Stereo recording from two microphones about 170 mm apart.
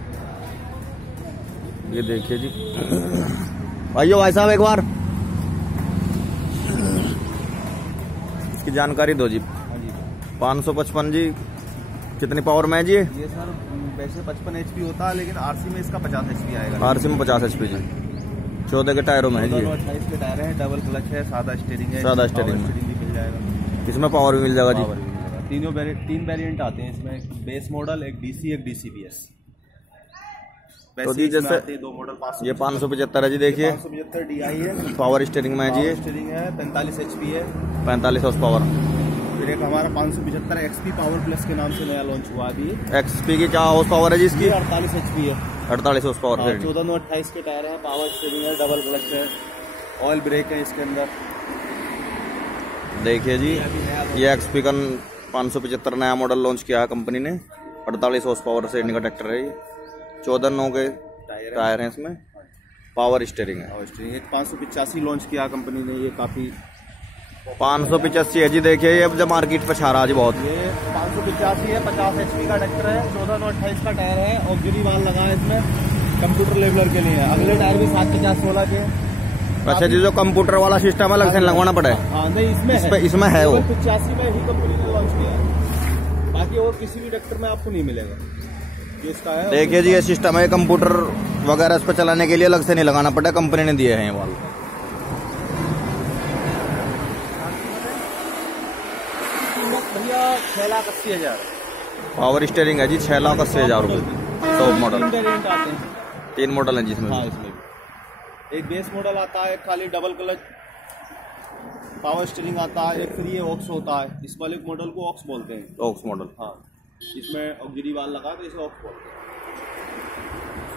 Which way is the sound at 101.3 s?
55° right (ahead or behind).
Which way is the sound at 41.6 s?
40° left (ahead or behind).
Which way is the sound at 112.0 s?
25° right (ahead or behind).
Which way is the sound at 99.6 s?
15° right (ahead or behind).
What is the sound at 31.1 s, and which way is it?
Speech, 15° left (ahead or behind).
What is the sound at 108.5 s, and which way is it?
A man's voice, 45° right (ahead or behind).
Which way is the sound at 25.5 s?
5° right (ahead or behind).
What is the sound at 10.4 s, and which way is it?
Speech, 5° left (ahead or behind).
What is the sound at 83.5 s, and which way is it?
Speech, 35° right (ahead or behind).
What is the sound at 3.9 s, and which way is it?
Speech, 5° left (ahead or behind).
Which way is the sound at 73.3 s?
5° right (ahead or behind).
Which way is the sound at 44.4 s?
50° left (ahead or behind).